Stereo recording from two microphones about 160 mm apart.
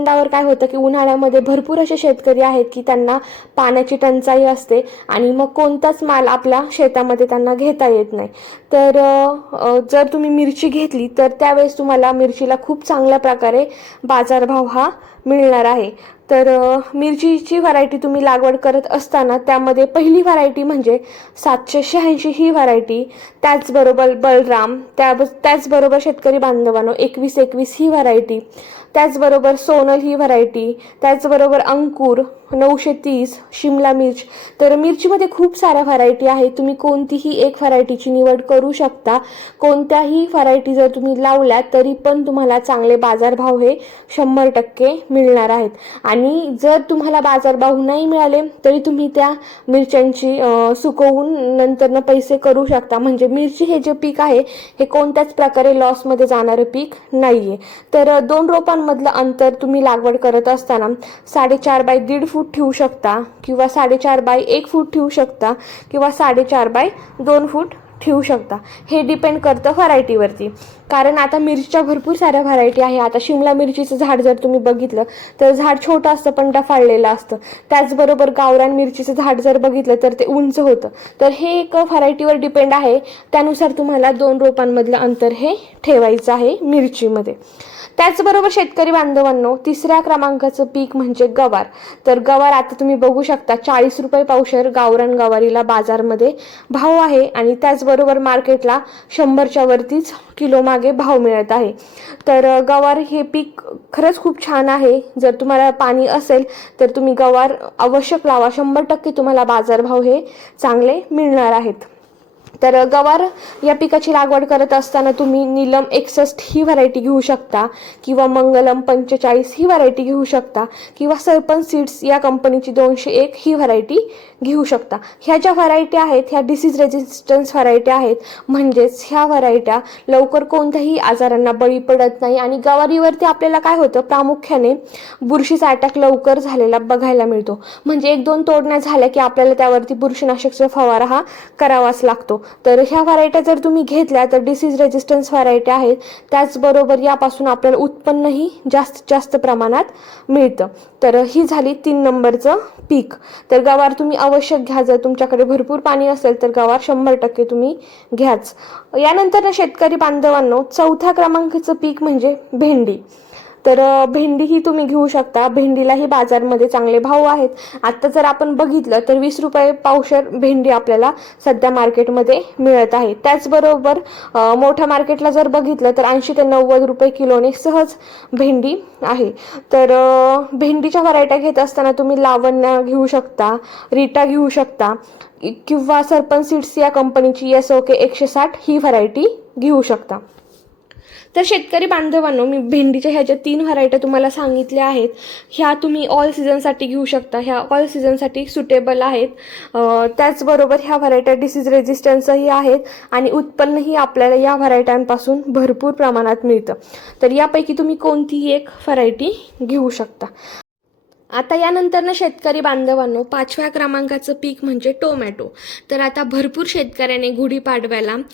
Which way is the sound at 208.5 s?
10° left (ahead or behind).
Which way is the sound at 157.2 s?
35° left (ahead or behind).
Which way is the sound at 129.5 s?
40° left (ahead or behind).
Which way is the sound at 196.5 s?
Centre (ahead or behind).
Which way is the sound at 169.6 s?
35° left (ahead or behind).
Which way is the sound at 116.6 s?
25° right (ahead or behind).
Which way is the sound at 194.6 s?
45° left (ahead or behind).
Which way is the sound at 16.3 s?
5° right (ahead or behind).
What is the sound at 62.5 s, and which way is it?
A woman's voice, 15° left (ahead or behind).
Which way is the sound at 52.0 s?
40° right (ahead or behind).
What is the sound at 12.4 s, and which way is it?
A woman's voice, 25° right (ahead or behind).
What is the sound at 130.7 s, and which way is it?
A woman's voice, 10° left (ahead or behind).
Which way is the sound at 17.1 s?
45° left (ahead or behind).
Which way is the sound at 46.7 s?
50° right (ahead or behind).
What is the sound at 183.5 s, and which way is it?
A woman's voice, 35° left (ahead or behind).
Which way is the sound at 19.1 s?
20° right (ahead or behind).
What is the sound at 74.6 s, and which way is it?
Speech, 35° right (ahead or behind).